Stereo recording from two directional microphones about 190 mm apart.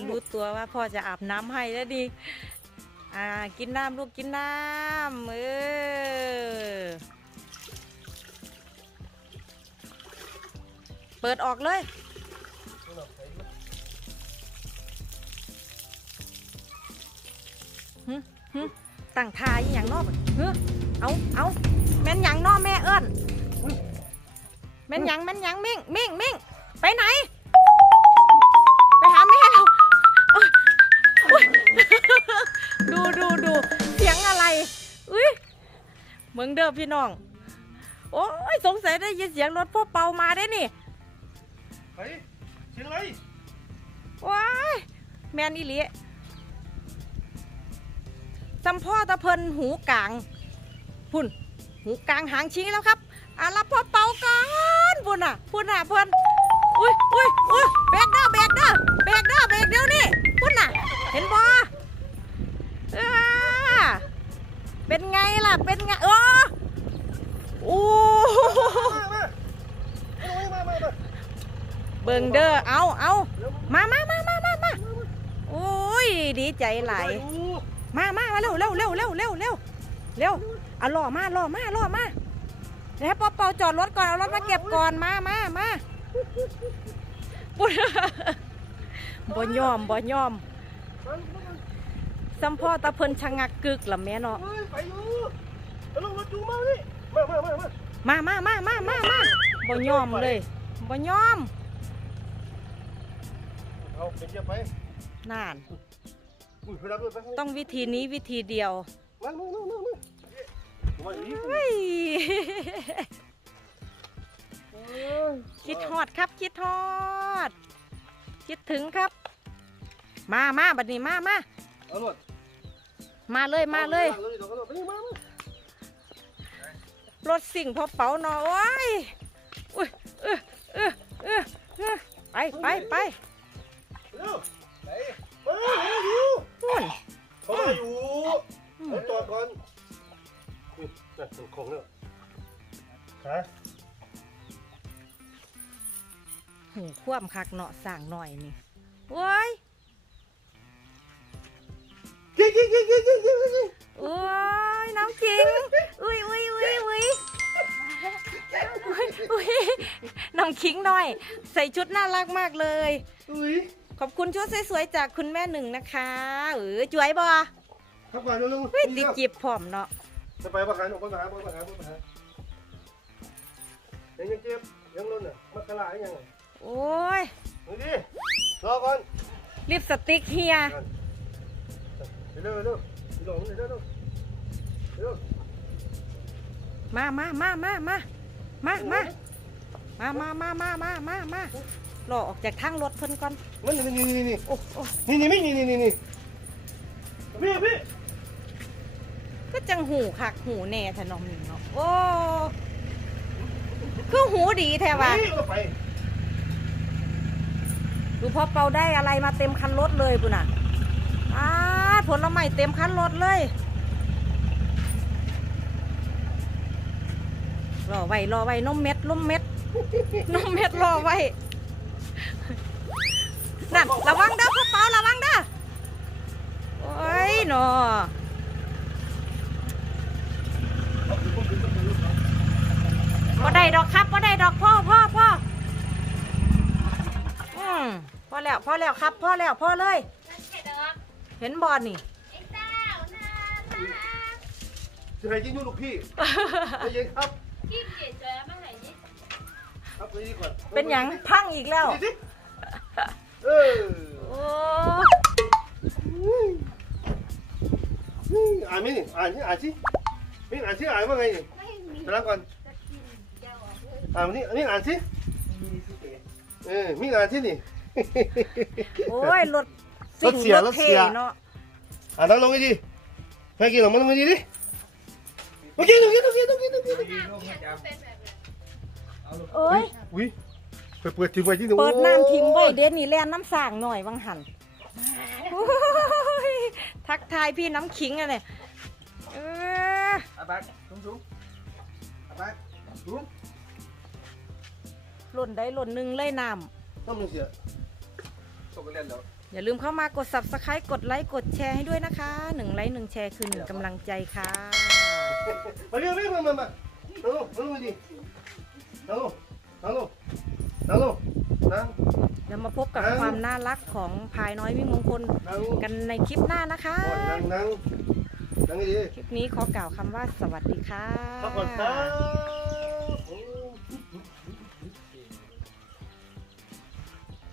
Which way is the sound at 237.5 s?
Centre (ahead or behind).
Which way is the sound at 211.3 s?
10° left (ahead or behind).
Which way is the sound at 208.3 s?
5° left (ahead or behind).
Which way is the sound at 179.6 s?
5° right (ahead or behind).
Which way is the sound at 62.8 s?
5° left (ahead or behind).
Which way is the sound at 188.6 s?
5° right (ahead or behind).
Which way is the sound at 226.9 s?
Centre (ahead or behind).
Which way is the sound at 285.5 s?
15° left (ahead or behind).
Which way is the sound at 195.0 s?
35° right (ahead or behind).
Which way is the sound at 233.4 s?
Centre (ahead or behind).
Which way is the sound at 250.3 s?
5° left (ahead or behind).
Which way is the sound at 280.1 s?
10° left (ahead or behind).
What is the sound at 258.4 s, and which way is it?
Hoot, 10° left (ahead or behind).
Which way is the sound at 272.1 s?
40° left (ahead or behind).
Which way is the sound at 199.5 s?
Centre (ahead or behind).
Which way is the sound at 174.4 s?
Centre (ahead or behind).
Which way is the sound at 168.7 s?
Centre (ahead or behind).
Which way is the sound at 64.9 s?
5° left (ahead or behind).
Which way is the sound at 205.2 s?
10° right (ahead or behind).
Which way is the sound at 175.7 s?
10° left (ahead or behind).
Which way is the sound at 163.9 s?
Centre (ahead or behind).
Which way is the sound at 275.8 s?
30° left (ahead or behind).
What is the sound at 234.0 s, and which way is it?
Vehicle, centre (ahead or behind).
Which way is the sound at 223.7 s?
Centre (ahead or behind).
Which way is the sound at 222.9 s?
Centre (ahead or behind).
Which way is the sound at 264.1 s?
5° left (ahead or behind).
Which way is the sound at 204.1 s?
Centre (ahead or behind).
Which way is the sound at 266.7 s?
10° left (ahead or behind).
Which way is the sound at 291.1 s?
10° right (ahead or behind).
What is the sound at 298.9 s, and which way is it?
Speech, centre (ahead or behind).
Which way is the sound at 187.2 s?
5° right (ahead or behind).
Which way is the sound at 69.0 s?
15° right (ahead or behind).